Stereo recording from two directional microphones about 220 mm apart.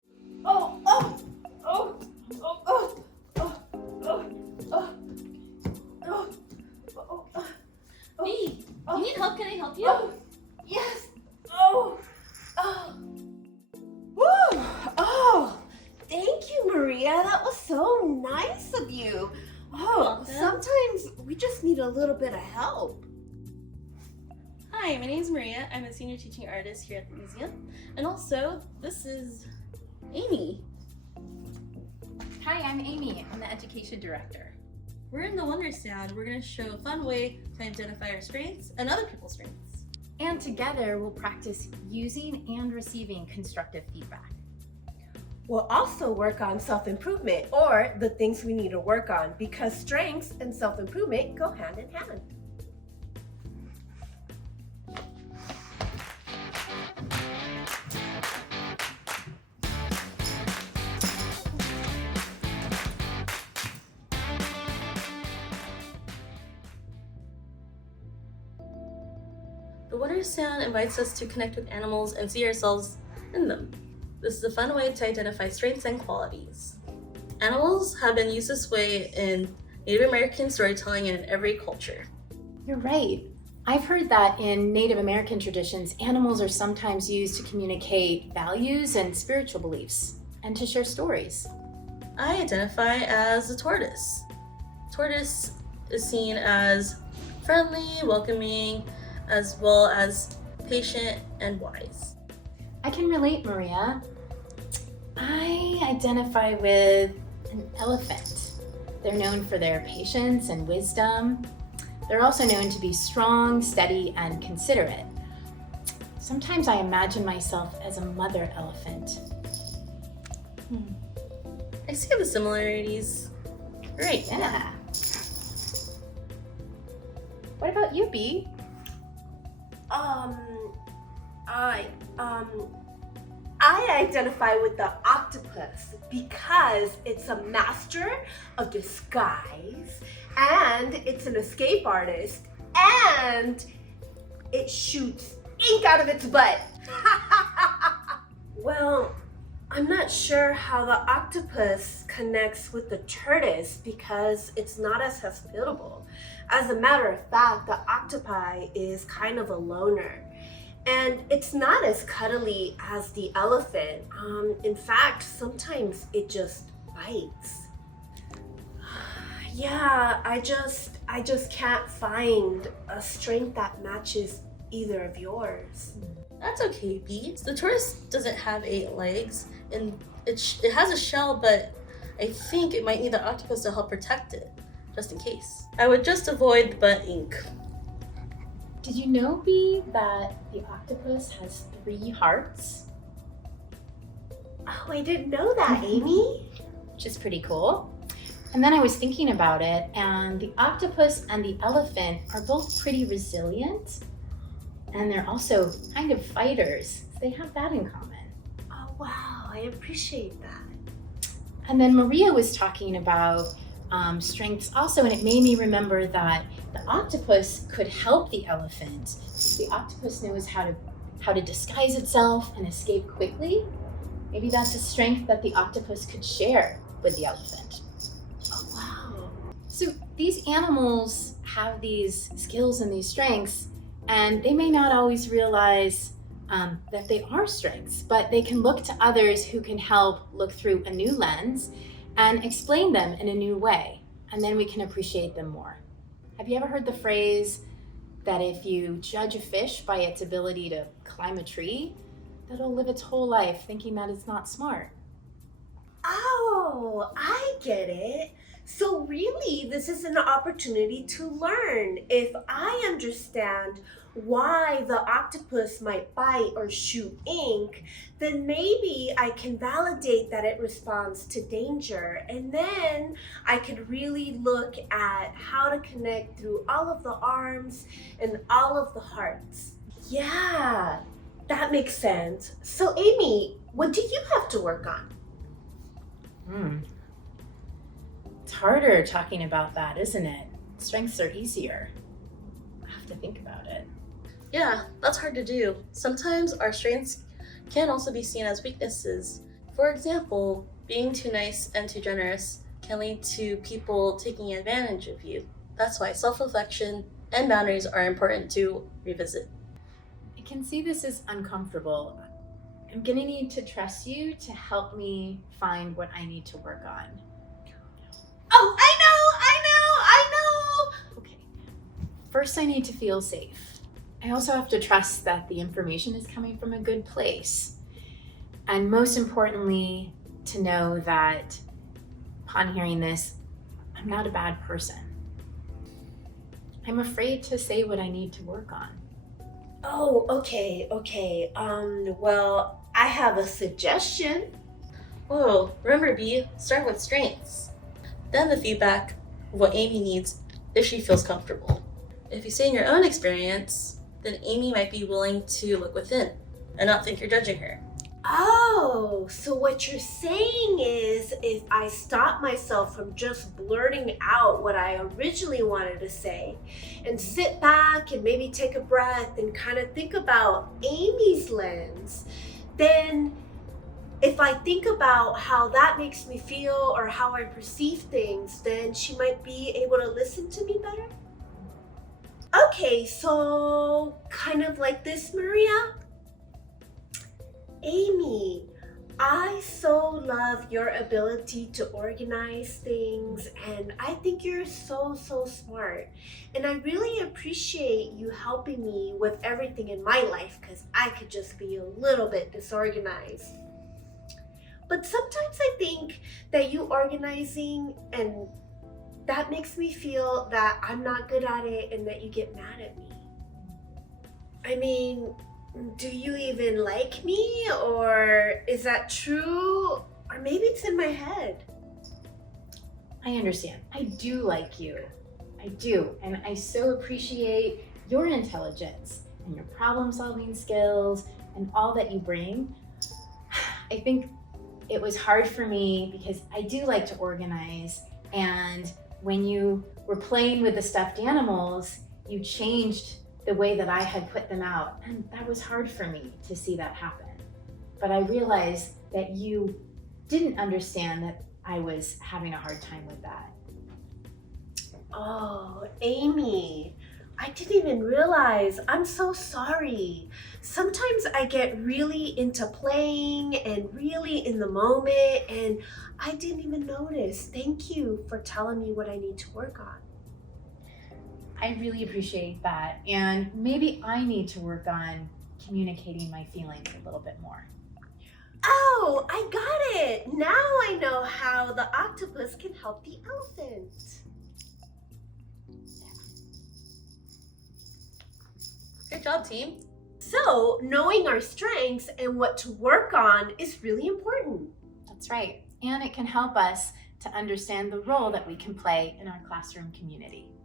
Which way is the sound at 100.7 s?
5° left (ahead or behind).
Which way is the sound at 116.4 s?
20° right (ahead or behind).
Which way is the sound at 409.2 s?
Centre (ahead or behind).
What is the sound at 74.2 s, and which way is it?
Speech, centre (ahead or behind).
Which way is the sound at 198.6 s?
25° right (ahead or behind).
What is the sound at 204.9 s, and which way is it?
A woman's voice, 20° right (ahead or behind).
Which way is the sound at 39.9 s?
10° right (ahead or behind).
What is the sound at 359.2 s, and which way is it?
A woman's voice, centre (ahead or behind).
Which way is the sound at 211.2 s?
25° right (ahead or behind).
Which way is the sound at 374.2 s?
Centre (ahead or behind).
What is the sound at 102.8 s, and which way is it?
A woman's voice, 15° right (ahead or behind).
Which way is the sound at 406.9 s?
5° right (ahead or behind).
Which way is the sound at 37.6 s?
5° left (ahead or behind).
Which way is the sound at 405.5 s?
Centre (ahead or behind).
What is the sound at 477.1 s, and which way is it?
Finger snapping, 15° right (ahead or behind).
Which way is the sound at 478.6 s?
Centre (ahead or behind).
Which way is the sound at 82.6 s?
15° right (ahead or behind).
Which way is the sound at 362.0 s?
Centre (ahead or behind).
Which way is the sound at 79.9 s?
Centre (ahead or behind).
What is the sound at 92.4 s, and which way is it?
A woman's voice, centre (ahead or behind).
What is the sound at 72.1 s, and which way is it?
Speech, centre (ahead or behind).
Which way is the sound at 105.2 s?
20° right (ahead or behind).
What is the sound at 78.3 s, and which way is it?
Speech, centre (ahead or behind).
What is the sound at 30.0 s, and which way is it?
Music, centre (ahead or behind).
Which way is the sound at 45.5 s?
Centre (ahead or behind).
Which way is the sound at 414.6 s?
5° right (ahead or behind).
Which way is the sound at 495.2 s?
15° right (ahead or behind).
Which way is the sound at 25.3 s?
Centre (ahead or behind).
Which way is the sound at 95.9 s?
5° left (ahead or behind).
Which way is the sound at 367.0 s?
Centre (ahead or behind).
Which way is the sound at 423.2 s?
15° right (ahead or behind).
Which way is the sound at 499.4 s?
15° right (ahead or behind).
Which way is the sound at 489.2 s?
Centre (ahead or behind).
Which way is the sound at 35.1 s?
10° left (ahead or behind).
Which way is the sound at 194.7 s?
10° right (ahead or behind).